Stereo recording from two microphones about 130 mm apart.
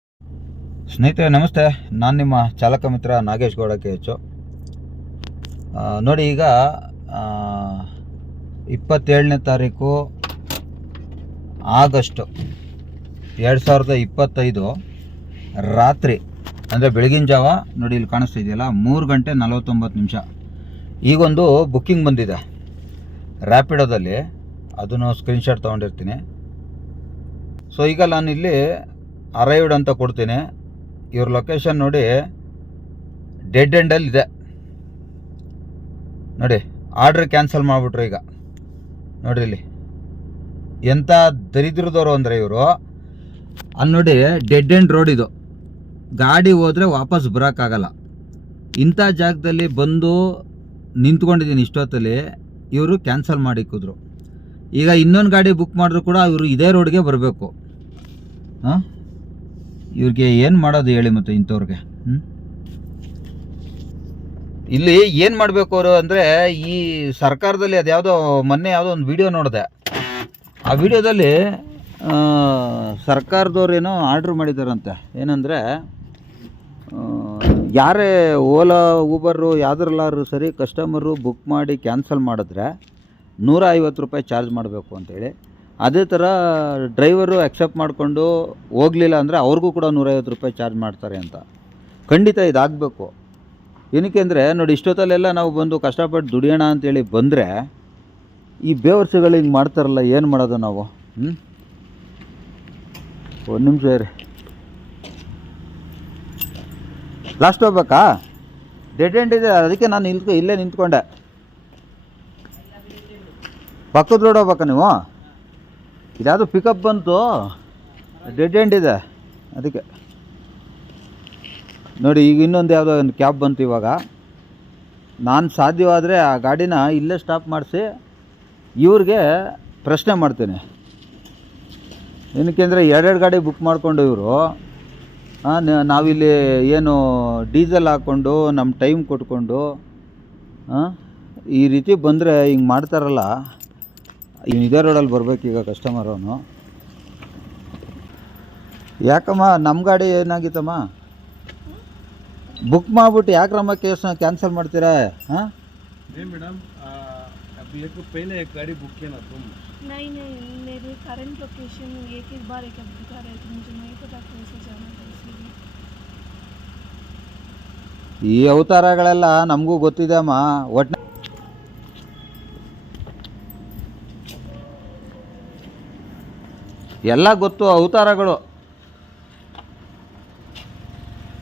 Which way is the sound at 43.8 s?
30° right (ahead or behind).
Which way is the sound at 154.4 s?
70° right (ahead or behind).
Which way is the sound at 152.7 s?
35° right (ahead or behind).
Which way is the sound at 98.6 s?
20° right (ahead or behind).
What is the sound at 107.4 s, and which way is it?
A man's voice, 20° right (ahead or behind).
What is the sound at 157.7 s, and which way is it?
Speech, 50° right (ahead or behind).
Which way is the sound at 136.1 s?
15° right (ahead or behind).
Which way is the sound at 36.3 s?
10° left (ahead or behind).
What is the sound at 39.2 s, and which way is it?
A man's voice, 10° left (ahead or behind).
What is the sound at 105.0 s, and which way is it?
Vehicle, 50° left (ahead or behind).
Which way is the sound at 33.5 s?
10° left (ahead or behind).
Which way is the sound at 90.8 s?
10° right (ahead or behind).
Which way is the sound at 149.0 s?
25° right (ahead or behind).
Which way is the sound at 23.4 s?
10° left (ahead or behind).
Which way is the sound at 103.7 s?
15° right (ahead or behind).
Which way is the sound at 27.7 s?
10° left (ahead or behind).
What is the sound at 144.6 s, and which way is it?
Speech, 60° right (ahead or behind).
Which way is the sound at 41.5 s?
5° left (ahead or behind).